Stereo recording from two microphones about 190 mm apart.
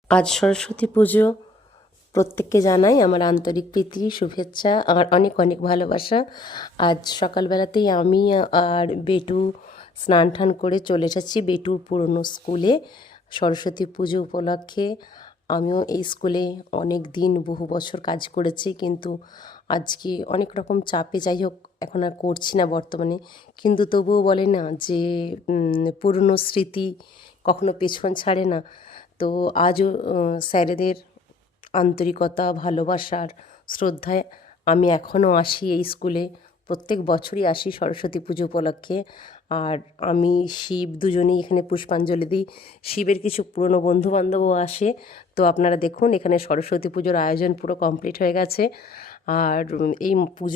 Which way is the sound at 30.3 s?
25° left (ahead or behind).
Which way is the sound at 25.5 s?
45° left (ahead or behind).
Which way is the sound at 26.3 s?
25° left (ahead or behind).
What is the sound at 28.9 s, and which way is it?
Speech, 50° left (ahead or behind).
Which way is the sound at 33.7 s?
45° left (ahead or behind).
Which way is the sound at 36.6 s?
45° left (ahead or behind).